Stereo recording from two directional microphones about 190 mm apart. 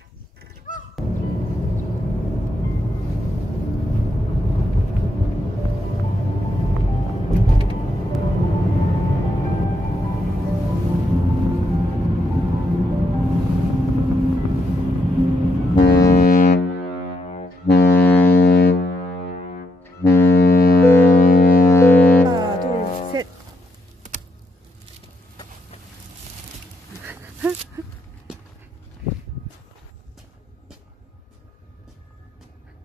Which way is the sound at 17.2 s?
35° left (ahead or behind).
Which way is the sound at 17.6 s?
55° left (ahead or behind).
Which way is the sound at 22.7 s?
40° left (ahead or behind).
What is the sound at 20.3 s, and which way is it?
Foghorn, 55° left (ahead or behind).